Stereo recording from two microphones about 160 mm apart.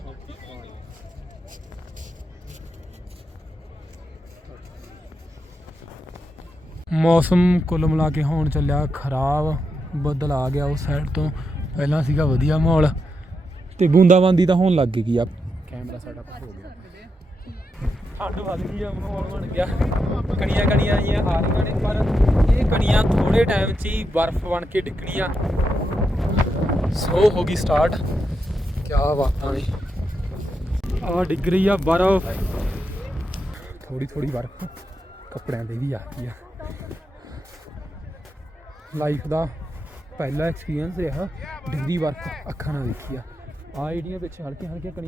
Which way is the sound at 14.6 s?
40° right (ahead or behind).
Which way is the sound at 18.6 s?
5° right (ahead or behind).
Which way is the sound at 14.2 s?
30° right (ahead or behind).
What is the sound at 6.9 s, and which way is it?
Speech, 10° right (ahead or behind).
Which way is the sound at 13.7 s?
55° right (ahead or behind).